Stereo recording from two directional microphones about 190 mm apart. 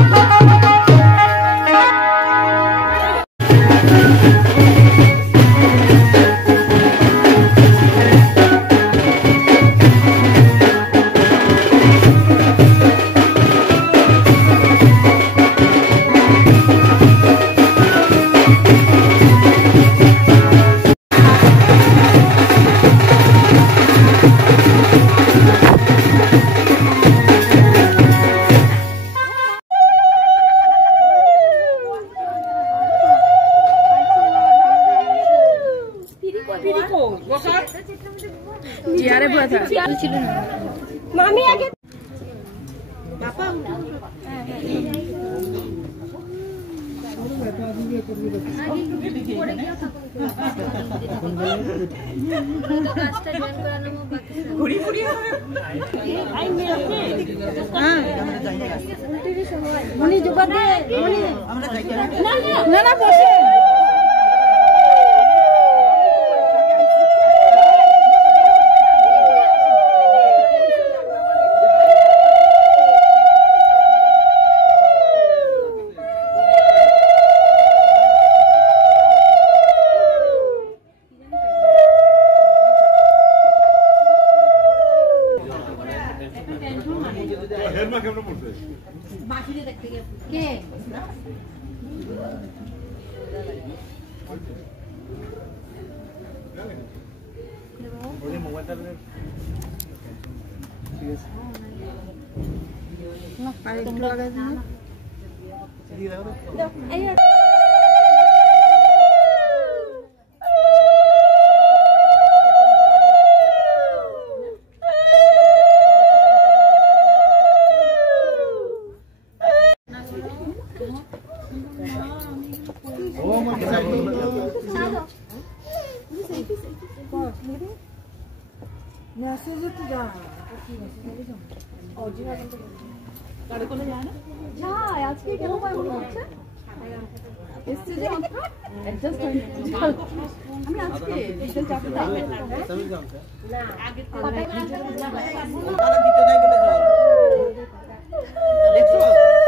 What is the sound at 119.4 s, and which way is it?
Owl, 70° right (ahead or behind).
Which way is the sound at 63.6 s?
60° right (ahead or behind).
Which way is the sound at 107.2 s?
50° right (ahead or behind).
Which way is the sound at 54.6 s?
20° right (ahead or behind).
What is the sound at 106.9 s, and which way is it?
Telephone bell ringing, 30° right (ahead or behind).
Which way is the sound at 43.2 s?
65° right (ahead or behind).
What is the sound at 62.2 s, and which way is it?
Speech, 30° right (ahead or behind).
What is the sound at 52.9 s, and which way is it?
Speech, 60° right (ahead or behind).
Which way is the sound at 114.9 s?
75° right (ahead or behind).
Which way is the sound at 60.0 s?
55° left (ahead or behind).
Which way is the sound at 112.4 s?
75° right (ahead or behind).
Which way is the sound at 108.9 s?
70° right (ahead or behind).